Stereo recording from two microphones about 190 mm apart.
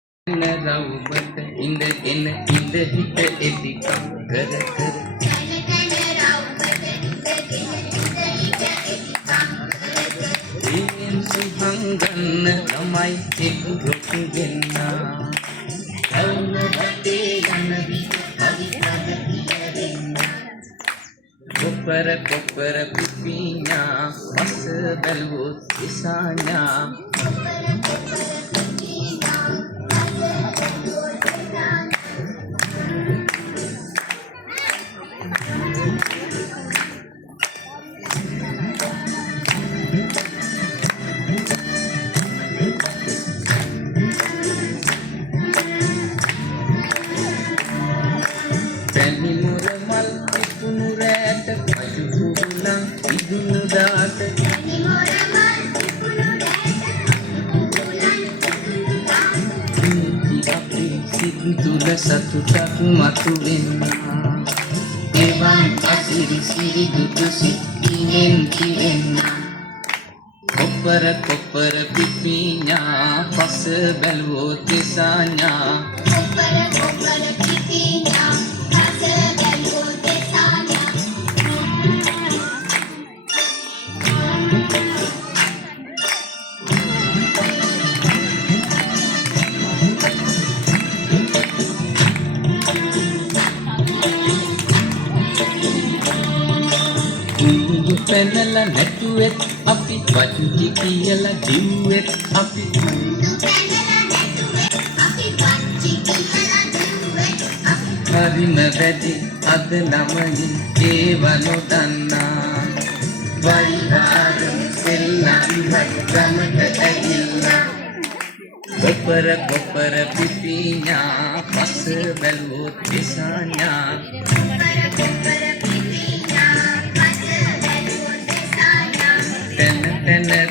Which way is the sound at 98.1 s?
30° left (ahead or behind).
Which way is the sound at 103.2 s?
35° left (ahead or behind).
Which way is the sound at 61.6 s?
40° left (ahead or behind).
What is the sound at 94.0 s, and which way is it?
Music, 30° left (ahead or behind).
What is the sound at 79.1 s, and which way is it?
Music, 35° left (ahead or behind).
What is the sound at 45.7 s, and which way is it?
Music, 35° left (ahead or behind).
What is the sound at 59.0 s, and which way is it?
Music, 35° left (ahead or behind).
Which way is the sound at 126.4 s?
35° left (ahead or behind).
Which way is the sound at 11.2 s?
40° left (ahead or behind).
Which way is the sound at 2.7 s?
40° left (ahead or behind).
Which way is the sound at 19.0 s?
35° left (ahead or behind).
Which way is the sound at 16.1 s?
40° left (ahead or behind).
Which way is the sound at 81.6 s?
30° left (ahead or behind).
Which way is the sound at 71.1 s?
40° left (ahead or behind).